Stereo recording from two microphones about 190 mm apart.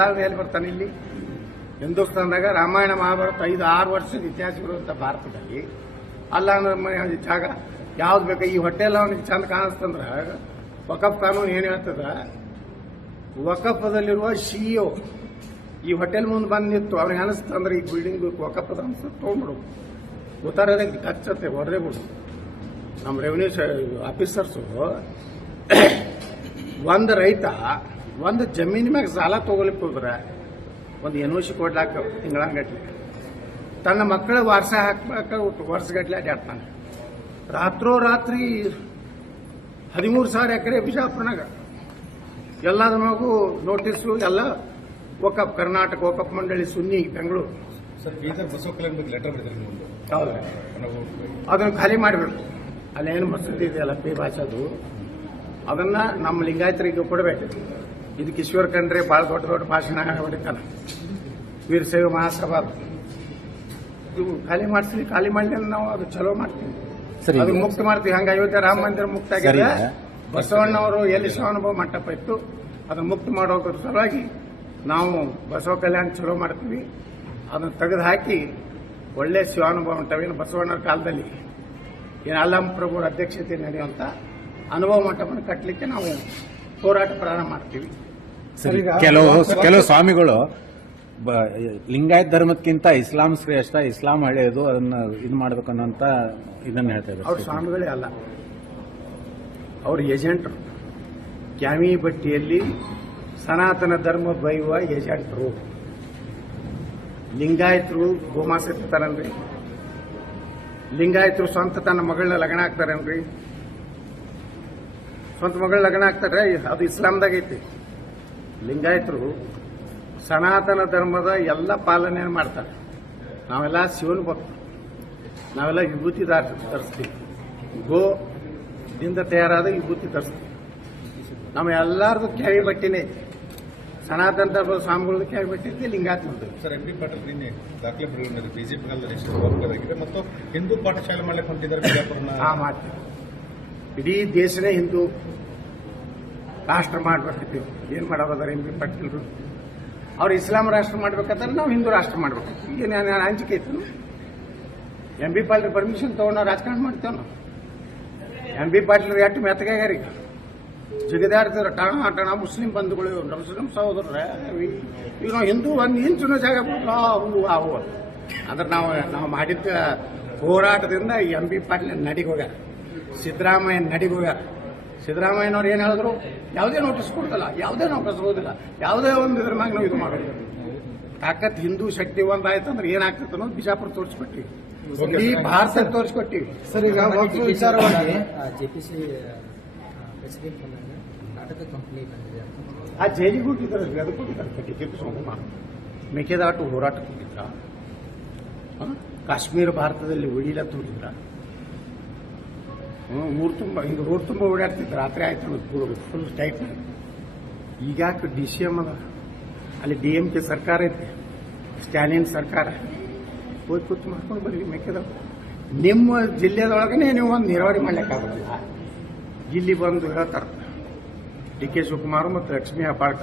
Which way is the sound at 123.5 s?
10° right (ahead or behind).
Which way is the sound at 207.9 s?
10° right (ahead or behind).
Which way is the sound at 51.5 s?
5° right (ahead or behind).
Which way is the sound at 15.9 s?
Centre (ahead or behind).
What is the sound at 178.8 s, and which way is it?
A man's voice, 5° right (ahead or behind).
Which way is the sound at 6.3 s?
5° right (ahead or behind).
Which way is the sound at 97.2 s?
5° right (ahead or behind).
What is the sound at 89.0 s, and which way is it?
A man's voice, 50° right (ahead or behind).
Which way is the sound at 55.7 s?
5° right (ahead or behind).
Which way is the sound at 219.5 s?
Centre (ahead or behind).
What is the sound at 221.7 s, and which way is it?
A man's voice, 5° right (ahead or behind).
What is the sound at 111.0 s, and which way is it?
A man's voice, 10° right (ahead or behind).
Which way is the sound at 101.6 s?
5° right (ahead or behind).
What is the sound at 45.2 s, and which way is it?
A man's voice, centre (ahead or behind).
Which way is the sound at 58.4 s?
10° right (ahead or behind).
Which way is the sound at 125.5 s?
5° right (ahead or behind).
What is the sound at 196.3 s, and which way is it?
A man's voice, 5° right (ahead or behind).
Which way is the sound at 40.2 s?
5° right (ahead or behind).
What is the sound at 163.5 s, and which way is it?
A man's voice, centre (ahead or behind).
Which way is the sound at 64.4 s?
5° right (ahead or behind).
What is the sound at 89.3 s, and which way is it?
A man's voice, 50° right (ahead or behind).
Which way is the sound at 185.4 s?
5° right (ahead or behind).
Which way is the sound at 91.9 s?
40° right (ahead or behind).